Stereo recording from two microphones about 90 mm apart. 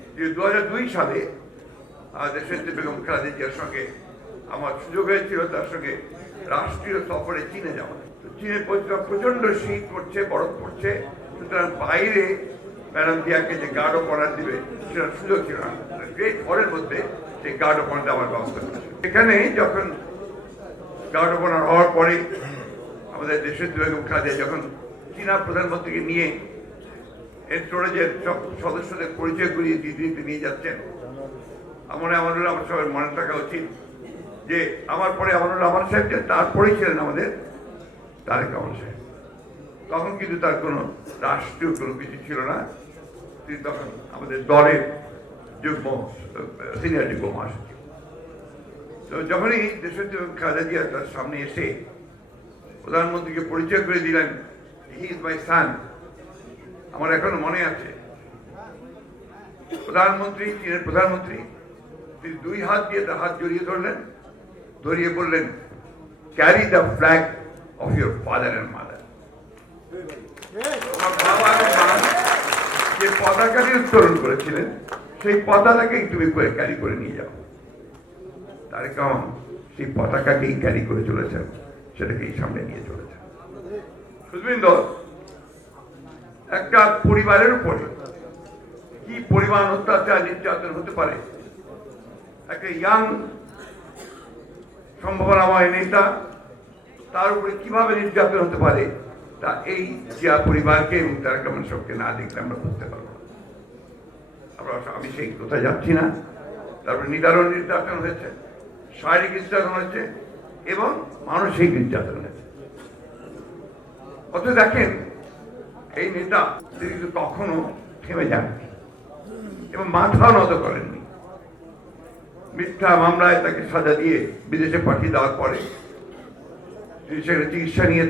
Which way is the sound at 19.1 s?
5° left (ahead or behind).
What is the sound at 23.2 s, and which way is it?
A man's voice, 5° left (ahead or behind).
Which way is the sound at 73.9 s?
25° right (ahead or behind).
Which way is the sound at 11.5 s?
5° left (ahead or behind).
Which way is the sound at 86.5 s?
5° left (ahead or behind).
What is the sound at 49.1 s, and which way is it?
A man's voice, 5° left (ahead or behind).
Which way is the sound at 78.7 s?
5° left (ahead or behind).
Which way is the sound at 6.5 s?
10° left (ahead or behind).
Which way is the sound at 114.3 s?
10° left (ahead or behind).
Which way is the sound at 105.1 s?
10° left (ahead or behind).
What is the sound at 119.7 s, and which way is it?
A man's voice, 10° left (ahead or behind).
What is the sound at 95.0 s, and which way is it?
A man's voice, 10° left (ahead or behind).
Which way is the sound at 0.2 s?
5° left (ahead or behind).